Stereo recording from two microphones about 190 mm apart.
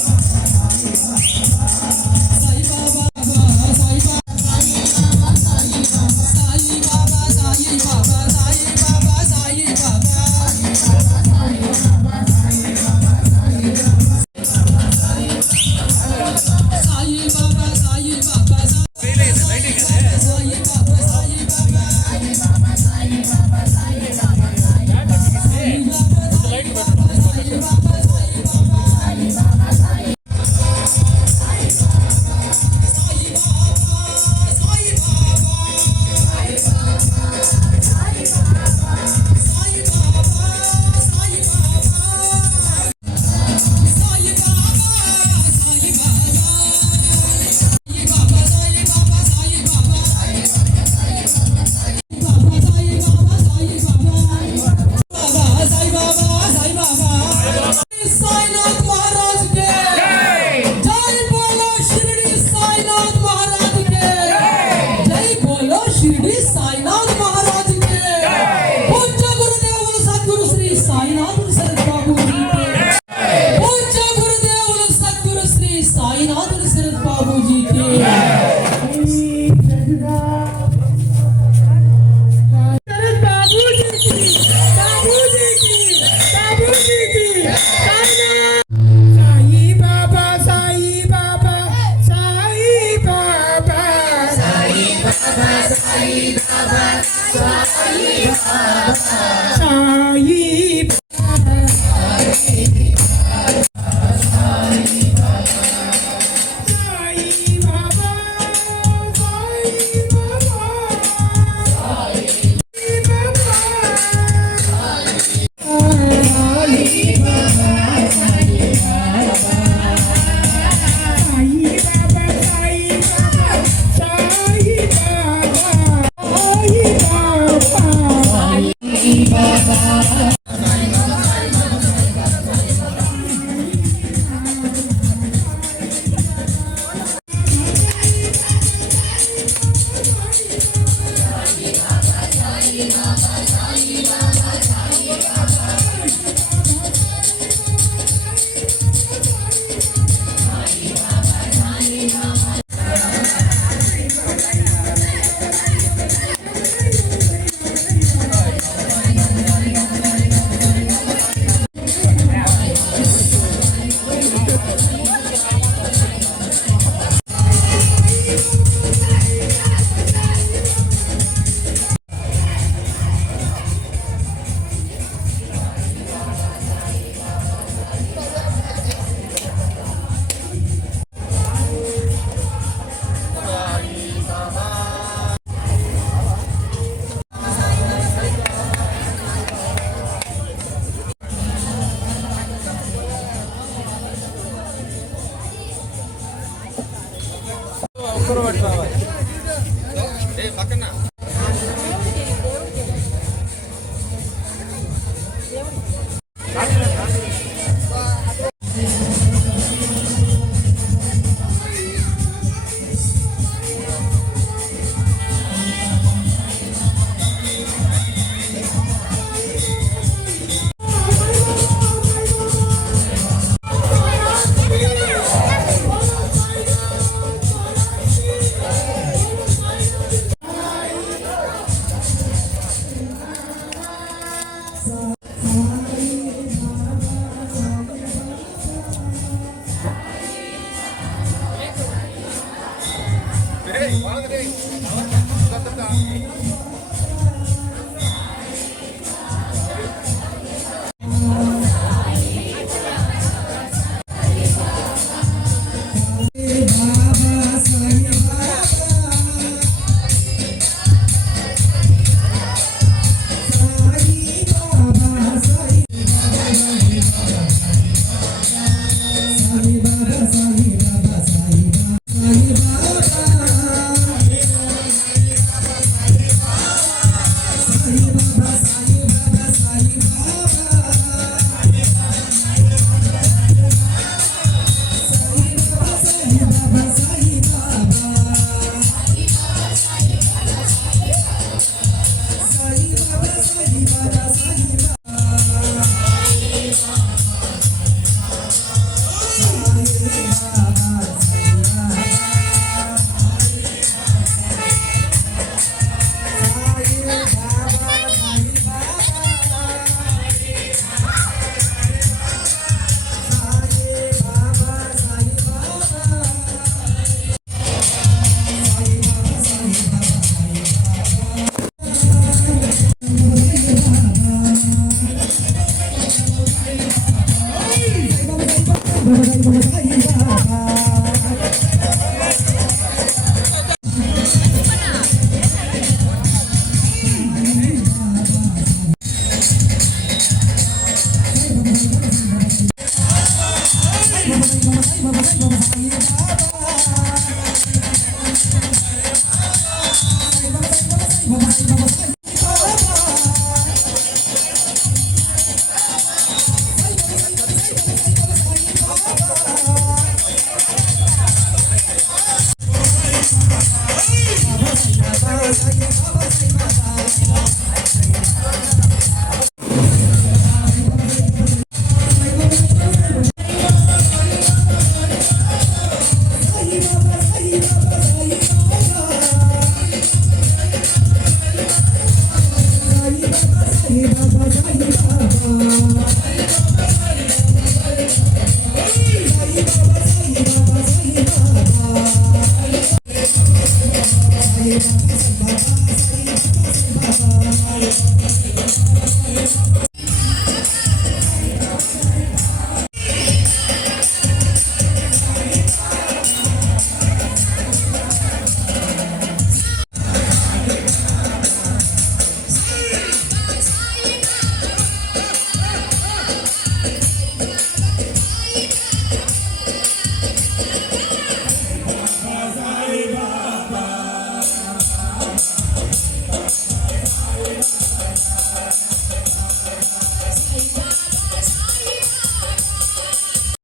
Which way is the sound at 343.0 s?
Centre (ahead or behind).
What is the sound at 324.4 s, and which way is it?
Music, 45° right (ahead or behind).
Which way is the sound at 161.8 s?
25° left (ahead or behind).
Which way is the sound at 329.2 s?
10° left (ahead or behind).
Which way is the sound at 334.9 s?
65° right (ahead or behind).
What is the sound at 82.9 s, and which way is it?
Music, 60° left (ahead or behind).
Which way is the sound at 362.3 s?
Centre (ahead or behind).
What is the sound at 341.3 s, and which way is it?
Music, 50° right (ahead or behind).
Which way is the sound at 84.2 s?
55° left (ahead or behind).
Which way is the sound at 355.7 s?
Centre (ahead or behind).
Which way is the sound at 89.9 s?
55° left (ahead or behind).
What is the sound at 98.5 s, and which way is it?
Music, 60° left (ahead or behind).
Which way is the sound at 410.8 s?
65° right (ahead or behind).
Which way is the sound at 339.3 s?
50° right (ahead or behind).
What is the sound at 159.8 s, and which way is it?
Music, 60° left (ahead or behind).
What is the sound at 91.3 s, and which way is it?
Music, 55° left (ahead or behind).